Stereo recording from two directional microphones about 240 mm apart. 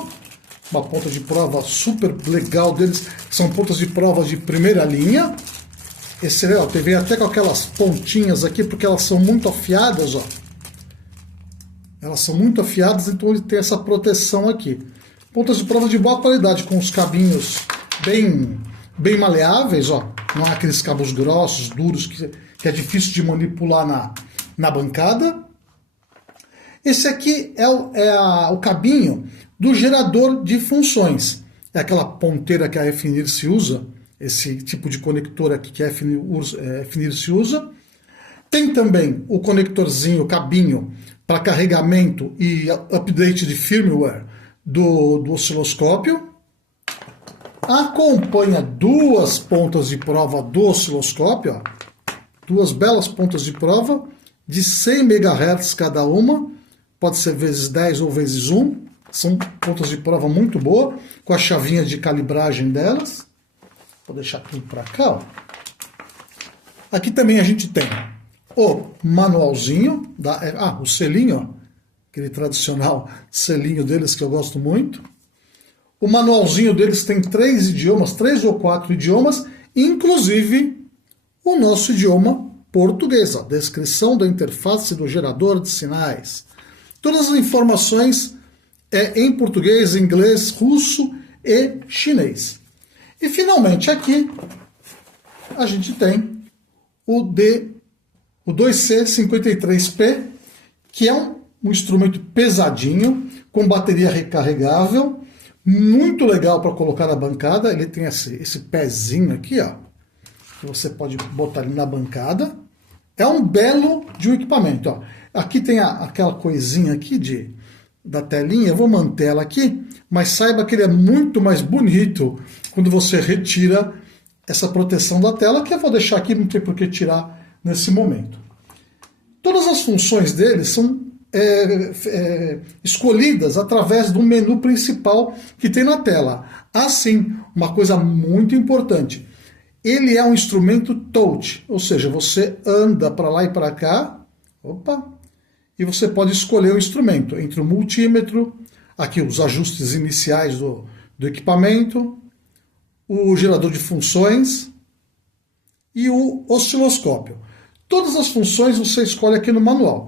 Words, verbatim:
Uma ponta de prova super legal deles. São pontas de prova de primeira linha. Esse, ó, vem até com aquelas pontinhas aqui, porque elas são muito afiadas, ó. Elas são muito afiadas, então ele tem essa proteção aqui. Pontas de prova de boa qualidade, com os cabinhos bem, bem maleáveis, ó. Não há aqueles cabos grossos, duros, que, que é difícil de manipular na, na bancada. Esse aqui é, o, é a, o cabinho do gerador de funções. É aquela ponteira que a Fnir se usa. Esse tipo de conector aqui que a Fnir se usa. Tem também o conectorzinho, o cabinho, para carregamento e update de firmware do, do osciloscópio. Acompanha duas pontas de prova do osciloscópio, ó. Duas belas pontas de prova de cem megahertz cada uma. Pode ser vezes dez ou vezes um. São pontas de prova muito boas, com a chavinha de calibragem delas. Vou deixar tudo para cá, ó. Aqui também a gente tem o manualzinho, da, ah, o selinho, ó, aquele tradicional selinho deles que eu gosto muito. O manualzinho deles tem três idiomas, três ou quatro idiomas, inclusive o nosso idioma português, ó, descrição da interface do gerador de sinais. Todas as informações é em português, inglês, russo e chinês. E finalmente aqui a gente tem o, D, o dois C cinquenta e três P, que é um, um instrumento pesadinho, com bateria recarregável, muito legal para colocar na bancada. Ele tem esse, esse pezinho aqui, ó, que você pode botar ali na bancada. É um belo de um equipamento, ó. Aqui tem a, aquela coisinha aqui de, da telinha, eu vou manter ela aqui, mas saiba que ele é muito mais bonito quando você retira essa proteção da tela, que eu vou deixar aqui, não tem por que tirar nesse momento. Todas as funções dele são é, é, escolhidas através do menu principal que tem na tela. Assim, uma coisa muito importante, ele é um instrumento touch, ou seja, você anda para lá e para cá, opa, e você pode escolher o instrumento entre o multímetro, aqui os ajustes iniciais do, do equipamento, o gerador de funções e o osciloscópio. Todas as funções você escolhe aqui no manual.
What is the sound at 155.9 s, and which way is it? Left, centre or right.
Speech, left.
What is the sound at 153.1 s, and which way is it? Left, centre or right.
Speech, left.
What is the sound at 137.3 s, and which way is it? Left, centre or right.
Speech, left.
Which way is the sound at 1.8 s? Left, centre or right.
Left.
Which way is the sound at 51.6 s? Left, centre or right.
Centre.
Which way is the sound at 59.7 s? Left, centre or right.
Left.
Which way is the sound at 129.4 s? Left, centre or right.
Left.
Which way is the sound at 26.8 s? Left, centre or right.
Left.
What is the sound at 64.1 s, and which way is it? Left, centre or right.
Speech, left.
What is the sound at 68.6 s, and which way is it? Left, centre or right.
Speech, left.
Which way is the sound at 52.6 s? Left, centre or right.
Left.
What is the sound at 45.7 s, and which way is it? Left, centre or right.
Speech, left.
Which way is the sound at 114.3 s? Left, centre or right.
Left.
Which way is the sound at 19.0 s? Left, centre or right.
Left.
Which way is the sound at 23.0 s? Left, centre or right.
Left.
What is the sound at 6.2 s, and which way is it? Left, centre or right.
Speech, left.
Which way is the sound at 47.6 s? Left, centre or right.
Left.